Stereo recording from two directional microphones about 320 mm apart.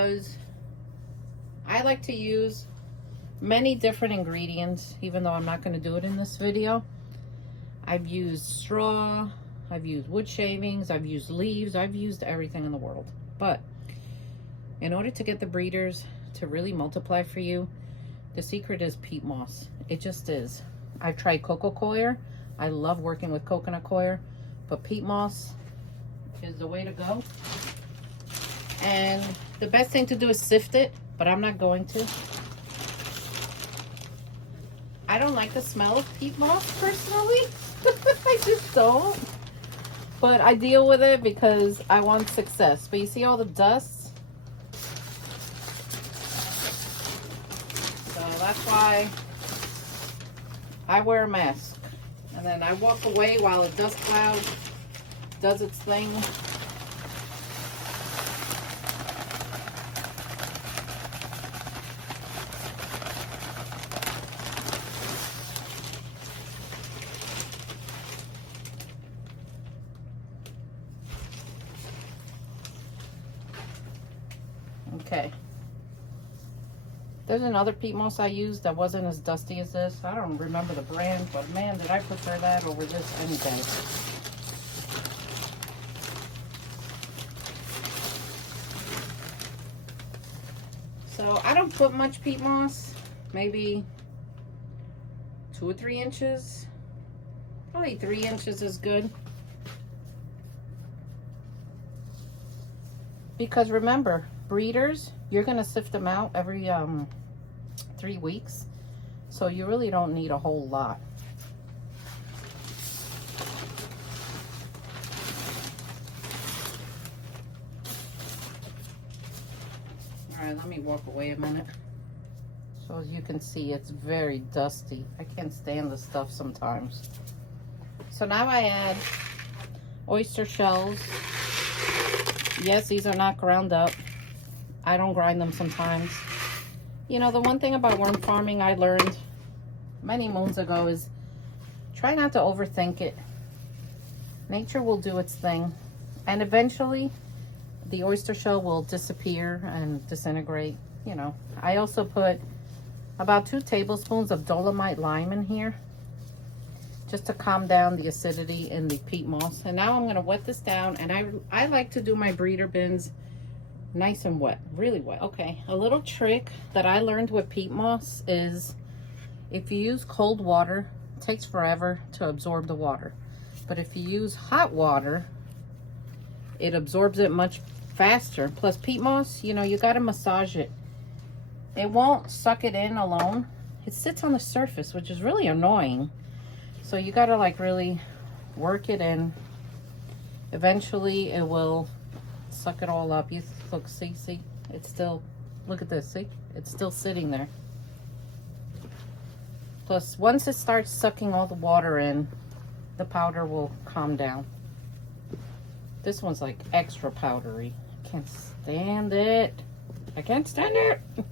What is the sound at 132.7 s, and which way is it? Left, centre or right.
Speech, left.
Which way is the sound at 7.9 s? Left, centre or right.
Left.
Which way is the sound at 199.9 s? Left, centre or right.
Centre.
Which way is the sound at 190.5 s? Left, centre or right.
Centre.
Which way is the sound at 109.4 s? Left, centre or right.
Centre.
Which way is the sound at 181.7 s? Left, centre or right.
Centre.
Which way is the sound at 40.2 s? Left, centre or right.
Centre.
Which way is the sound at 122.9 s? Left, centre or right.
Centre.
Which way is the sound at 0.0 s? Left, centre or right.
Left.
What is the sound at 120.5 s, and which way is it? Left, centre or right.
Speech, left.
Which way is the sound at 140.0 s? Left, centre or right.
Centre.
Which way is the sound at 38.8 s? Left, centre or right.
Left.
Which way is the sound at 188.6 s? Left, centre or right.
Centre.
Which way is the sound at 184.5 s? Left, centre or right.
Centre.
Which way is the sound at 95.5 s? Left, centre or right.
Left.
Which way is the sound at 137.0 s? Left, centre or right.
Centre.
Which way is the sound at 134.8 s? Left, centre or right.
Centre.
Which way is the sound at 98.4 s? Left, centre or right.
Left.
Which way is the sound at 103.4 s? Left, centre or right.
Centre.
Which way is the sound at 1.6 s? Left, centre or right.
Left.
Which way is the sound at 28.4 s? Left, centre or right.
Left.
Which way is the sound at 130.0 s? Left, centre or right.
Centre.